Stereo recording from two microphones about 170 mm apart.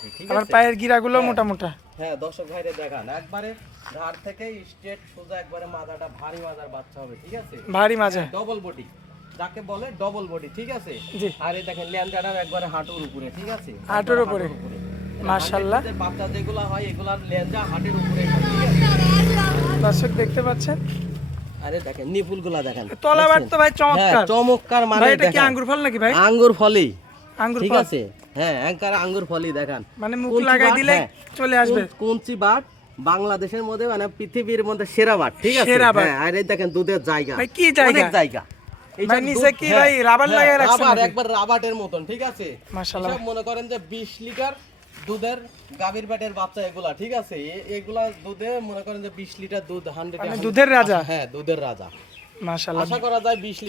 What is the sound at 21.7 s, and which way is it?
Speech, 35° right (ahead or behind).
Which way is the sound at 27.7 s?
30° right (ahead or behind).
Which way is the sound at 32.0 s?
25° right (ahead or behind).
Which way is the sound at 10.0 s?
45° right (ahead or behind).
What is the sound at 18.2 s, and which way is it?
Vehicle, 90° right.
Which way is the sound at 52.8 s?
35° right (ahead or behind).